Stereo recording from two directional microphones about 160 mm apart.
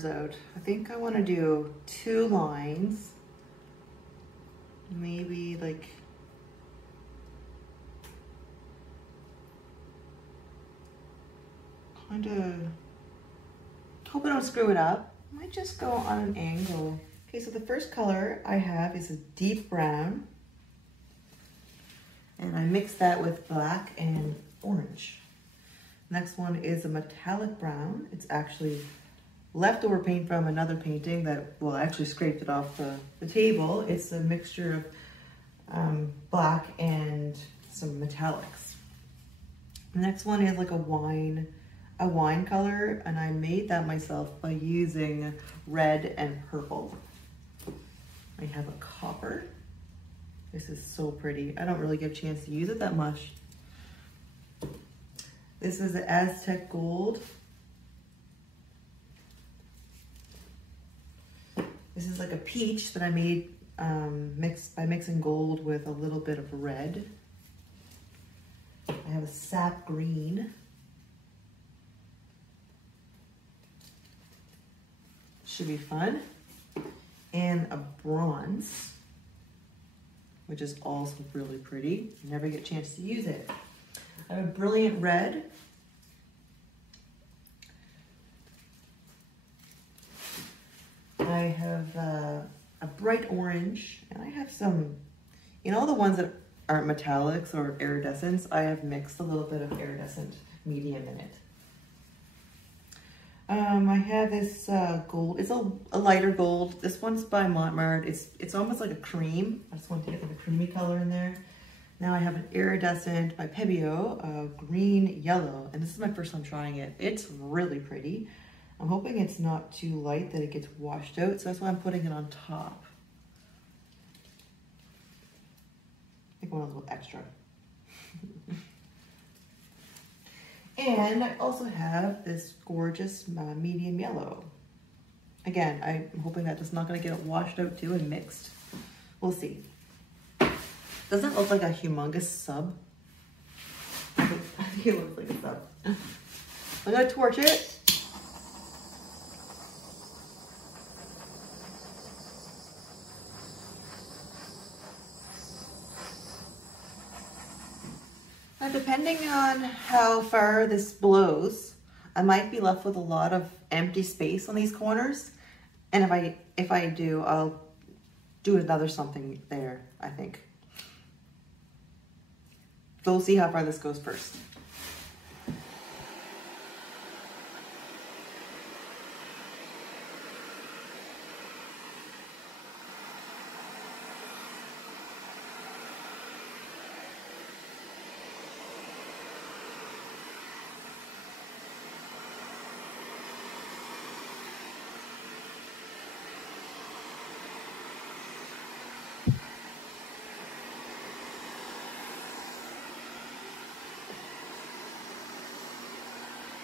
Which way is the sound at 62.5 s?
15° right (ahead or behind).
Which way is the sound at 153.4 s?
5° left (ahead or behind).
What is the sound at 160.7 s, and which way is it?
Speech, centre (ahead or behind).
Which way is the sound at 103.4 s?
10° right (ahead or behind).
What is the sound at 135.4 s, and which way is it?
Speech, centre (ahead or behind).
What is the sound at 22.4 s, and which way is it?
Speech, 15° left (ahead or behind).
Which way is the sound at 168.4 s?
5° left (ahead or behind).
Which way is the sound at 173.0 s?
5° left (ahead or behind).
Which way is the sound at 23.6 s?
15° right (ahead or behind).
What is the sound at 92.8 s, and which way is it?
Speech, 10° right (ahead or behind).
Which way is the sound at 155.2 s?
5° right (ahead or behind).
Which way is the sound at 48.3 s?
10° right (ahead or behind).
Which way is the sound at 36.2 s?
20° right (ahead or behind).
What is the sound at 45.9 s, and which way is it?
Speech, centre (ahead or behind).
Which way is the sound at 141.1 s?
5° left (ahead or behind).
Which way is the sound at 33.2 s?
10° right (ahead or behind).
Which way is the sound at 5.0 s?
5° left (ahead or behind).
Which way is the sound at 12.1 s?
Centre (ahead or behind).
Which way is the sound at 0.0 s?
5° left (ahead or behind).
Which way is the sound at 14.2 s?
10° left (ahead or behind).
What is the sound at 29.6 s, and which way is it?
Speech, 5° right (ahead or behind).